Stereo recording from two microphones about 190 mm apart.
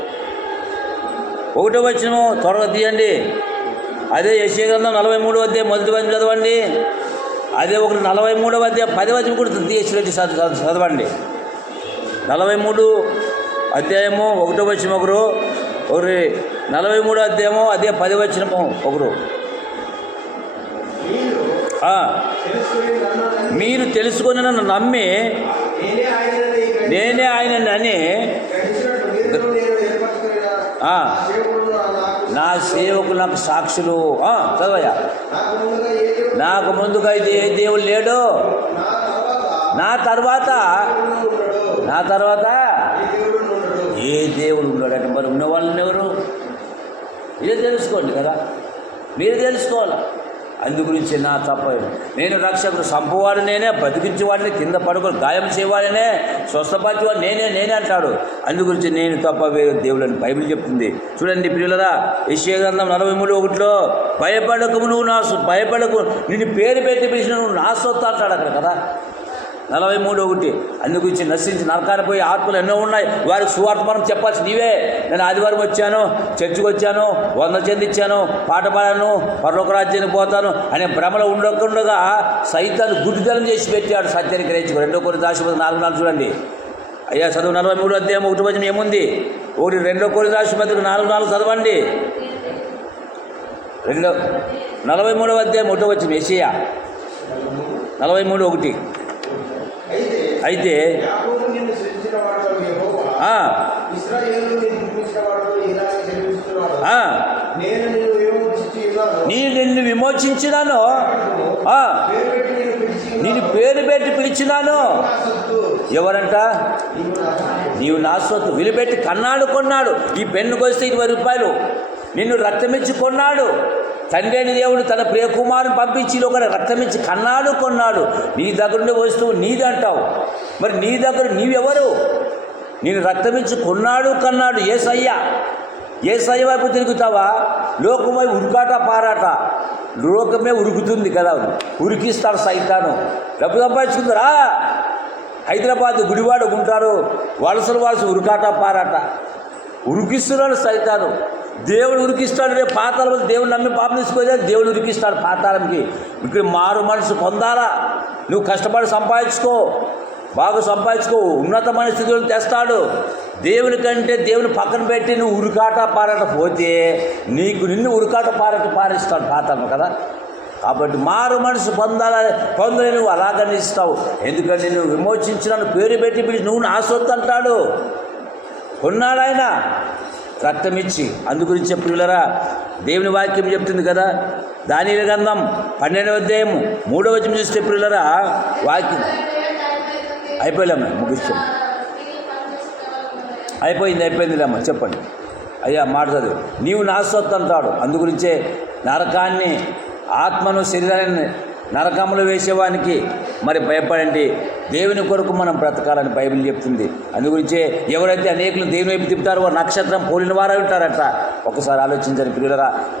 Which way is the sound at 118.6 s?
10° left (ahead or behind).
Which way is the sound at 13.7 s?
5° left (ahead or behind).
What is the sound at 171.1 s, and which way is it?
A man's voice, 10° left (ahead or behind).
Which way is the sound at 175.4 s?
15° left (ahead or behind).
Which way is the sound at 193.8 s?
15° left (ahead or behind).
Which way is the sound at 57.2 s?
15° left (ahead or behind).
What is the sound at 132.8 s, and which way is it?
A man's voice, 10° left (ahead or behind).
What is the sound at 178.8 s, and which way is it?
A man's voice, 10° left (ahead or behind).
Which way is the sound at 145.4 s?
10° left (ahead or behind).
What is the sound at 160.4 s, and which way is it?
A man's voice, 10° left (ahead or behind).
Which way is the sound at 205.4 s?
15° left (ahead or behind).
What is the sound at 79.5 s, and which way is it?
A man's voice, 10° left (ahead or behind).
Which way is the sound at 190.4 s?
15° left (ahead or behind).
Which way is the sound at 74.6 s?
15° left (ahead or behind).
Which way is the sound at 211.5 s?
15° left (ahead or behind).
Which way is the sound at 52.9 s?
10° left (ahead or behind).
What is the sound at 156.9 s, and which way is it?
A man's voice, 10° left (ahead or behind).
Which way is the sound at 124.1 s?
10° left (ahead or behind).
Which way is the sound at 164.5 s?
15° left (ahead or behind).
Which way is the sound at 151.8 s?
5° left (ahead or behind).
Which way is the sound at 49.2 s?
25° left (ahead or behind).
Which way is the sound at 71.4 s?
10° left (ahead or behind).